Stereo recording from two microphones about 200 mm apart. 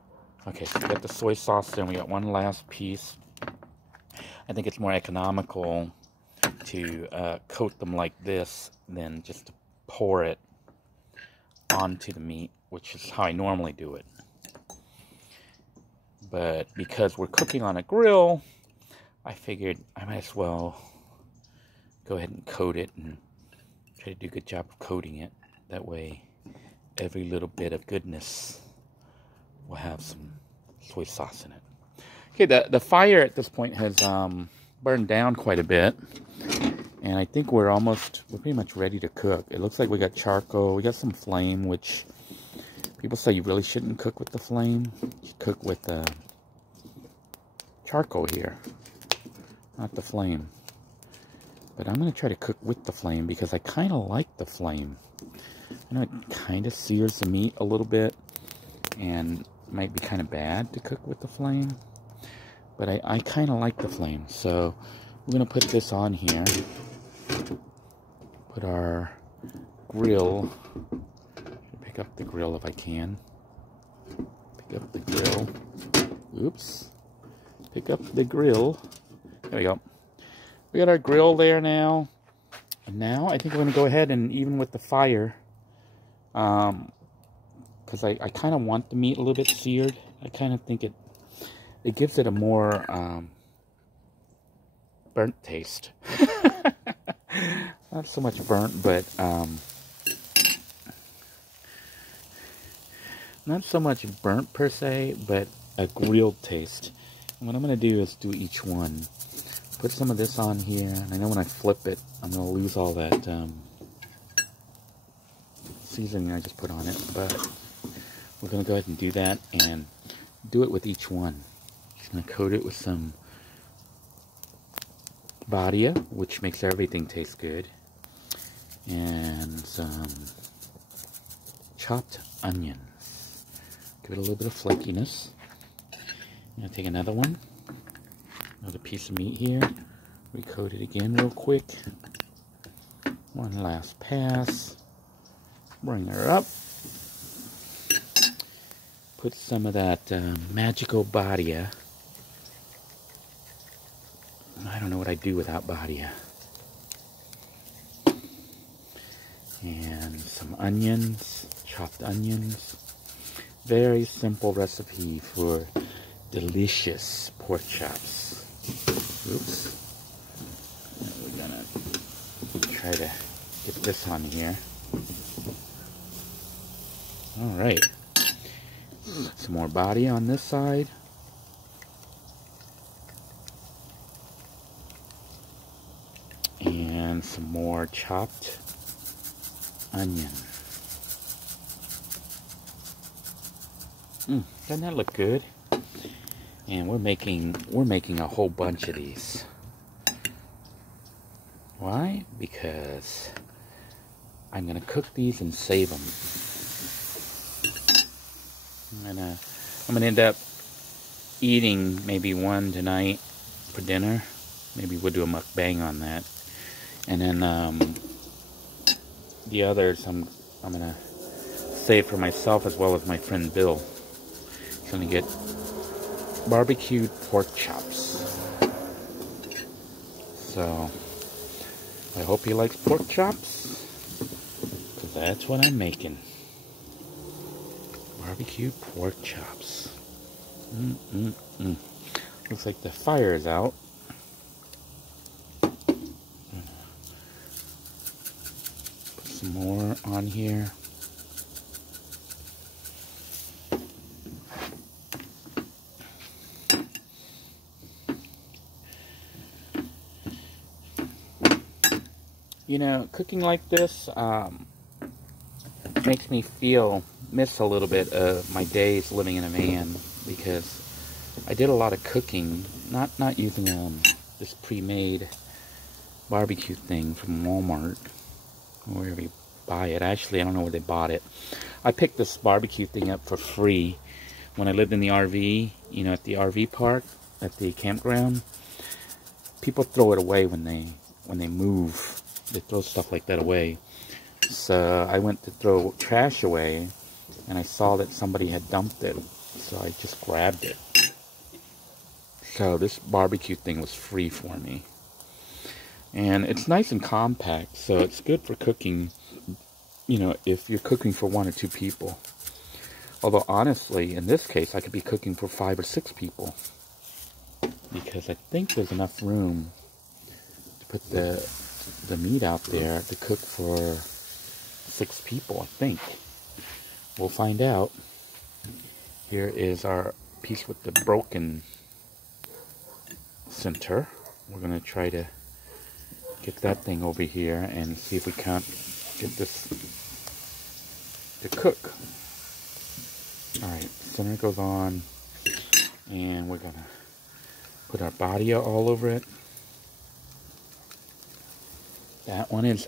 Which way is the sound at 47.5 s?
10° left (ahead or behind).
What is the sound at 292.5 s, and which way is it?
Speech, 30° left (ahead or behind).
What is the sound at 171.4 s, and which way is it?
Stir, 20° left (ahead or behind).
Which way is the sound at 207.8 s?
30° left (ahead or behind).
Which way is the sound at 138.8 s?
5° left (ahead or behind).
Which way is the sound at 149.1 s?
25° left (ahead or behind).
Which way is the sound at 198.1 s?
5° left (ahead or behind).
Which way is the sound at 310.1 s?
30° left (ahead or behind).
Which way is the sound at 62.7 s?
15° left (ahead or behind).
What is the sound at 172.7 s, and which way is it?
Stir, 15° left (ahead or behind).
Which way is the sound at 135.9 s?
25° left (ahead or behind).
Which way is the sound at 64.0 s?
30° left (ahead or behind).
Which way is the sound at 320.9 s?
20° left (ahead or behind).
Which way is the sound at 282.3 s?
25° left (ahead or behind).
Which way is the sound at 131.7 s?
20° left (ahead or behind).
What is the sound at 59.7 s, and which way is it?
Speech, 15° left (ahead or behind).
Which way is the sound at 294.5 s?
20° left (ahead or behind).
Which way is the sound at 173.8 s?
15° left (ahead or behind).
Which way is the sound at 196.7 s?
30° left (ahead or behind).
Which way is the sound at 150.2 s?
40° left (ahead or behind).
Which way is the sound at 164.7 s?
15° left (ahead or behind).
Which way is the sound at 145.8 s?
20° left (ahead or behind).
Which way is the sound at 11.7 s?
Centre (ahead or behind).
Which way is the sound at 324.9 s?
10° left (ahead or behind).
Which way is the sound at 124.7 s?
5° right (ahead or behind).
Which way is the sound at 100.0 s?
25° left (ahead or behind).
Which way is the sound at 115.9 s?
15° left (ahead or behind).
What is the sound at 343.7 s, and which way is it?
Speech, 10° left (ahead or behind).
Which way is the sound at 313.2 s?
15° left (ahead or behind).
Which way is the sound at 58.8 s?
10° left (ahead or behind).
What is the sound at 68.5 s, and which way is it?
Speech, 15° left (ahead or behind).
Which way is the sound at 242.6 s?
20° left (ahead or behind).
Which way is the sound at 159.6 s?
15° left (ahead or behind).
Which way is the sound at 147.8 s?
25° left (ahead or behind).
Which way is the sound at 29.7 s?
Centre (ahead or behind).